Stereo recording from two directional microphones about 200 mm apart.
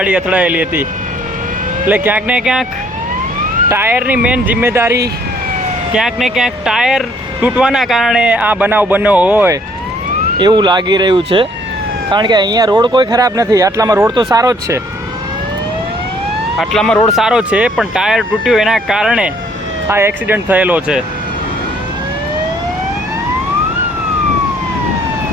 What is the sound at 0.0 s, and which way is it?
Speech, 5° right (ahead or behind).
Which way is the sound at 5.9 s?
Centre (ahead or behind).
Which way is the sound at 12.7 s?
20° right (ahead or behind).